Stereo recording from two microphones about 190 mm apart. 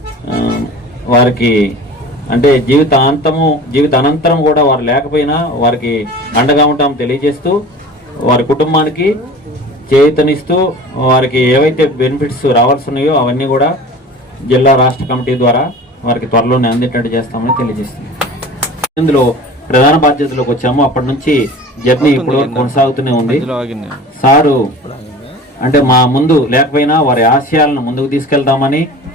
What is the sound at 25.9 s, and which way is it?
Speech, 45° left (ahead or behind).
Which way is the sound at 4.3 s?
55° left (ahead or behind).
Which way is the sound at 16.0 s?
50° left (ahead or behind).